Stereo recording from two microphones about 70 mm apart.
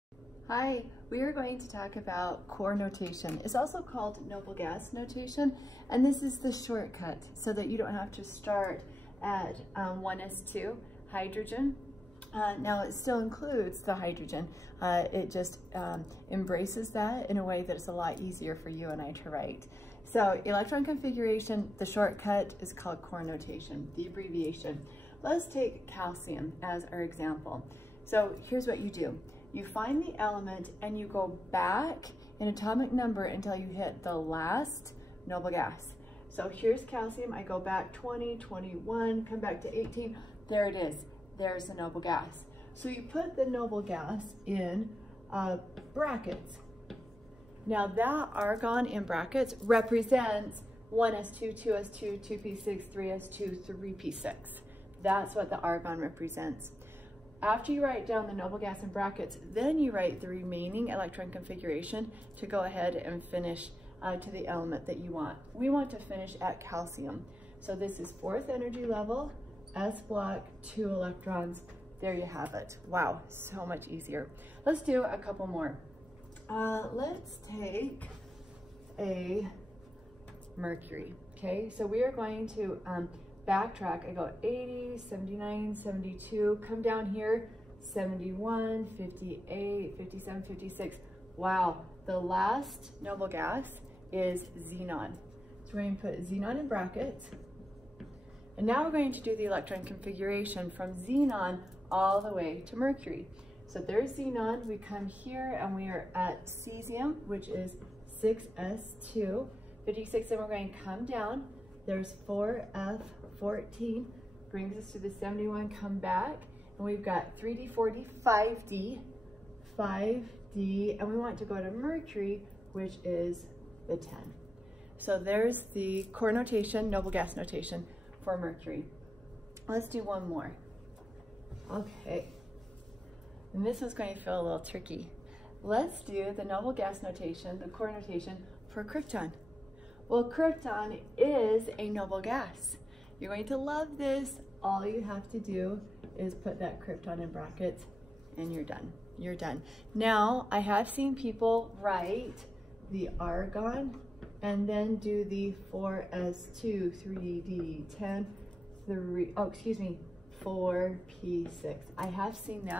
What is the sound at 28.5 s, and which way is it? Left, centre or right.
A woman's voice, left.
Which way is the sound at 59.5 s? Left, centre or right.
Centre.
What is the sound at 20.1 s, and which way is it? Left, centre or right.
A woman's voice, left.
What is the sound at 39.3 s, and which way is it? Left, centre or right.
A woman's voice, left.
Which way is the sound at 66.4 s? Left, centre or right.
Right.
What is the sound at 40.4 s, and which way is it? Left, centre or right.
A woman's voice, left.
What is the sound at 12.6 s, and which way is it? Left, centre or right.
A woman's voice, left.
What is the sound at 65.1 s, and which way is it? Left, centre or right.
A woman's voice, centre.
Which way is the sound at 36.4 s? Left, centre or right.
Left.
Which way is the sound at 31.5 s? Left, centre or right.
Left.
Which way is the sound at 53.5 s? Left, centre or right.
Centre.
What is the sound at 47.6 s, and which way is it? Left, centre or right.
A woman's voice, centre.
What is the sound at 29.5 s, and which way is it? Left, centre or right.
A woman's voice, left.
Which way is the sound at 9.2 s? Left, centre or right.
Left.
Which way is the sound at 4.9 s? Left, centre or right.
Left.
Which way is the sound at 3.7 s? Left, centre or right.
Left.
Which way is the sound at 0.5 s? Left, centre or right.
Left.